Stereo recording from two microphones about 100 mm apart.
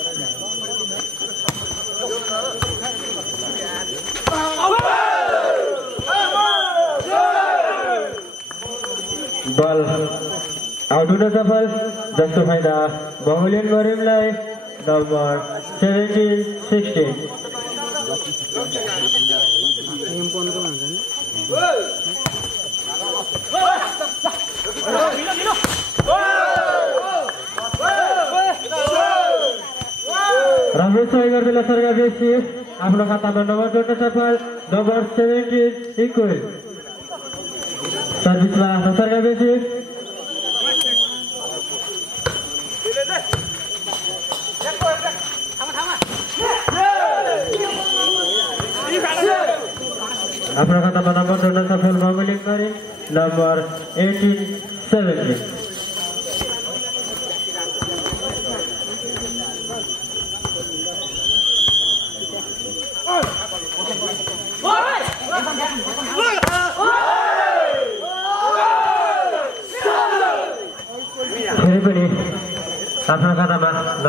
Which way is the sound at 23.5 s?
Centre (ahead or behind).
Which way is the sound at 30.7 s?
40° left (ahead or behind).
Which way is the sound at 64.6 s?
Centre (ahead or behind).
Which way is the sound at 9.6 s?
40° left (ahead or behind).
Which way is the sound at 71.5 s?
35° left (ahead or behind).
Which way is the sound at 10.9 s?
40° left (ahead or behind).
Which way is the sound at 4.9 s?
Centre (ahead or behind).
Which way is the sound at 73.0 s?
35° left (ahead or behind).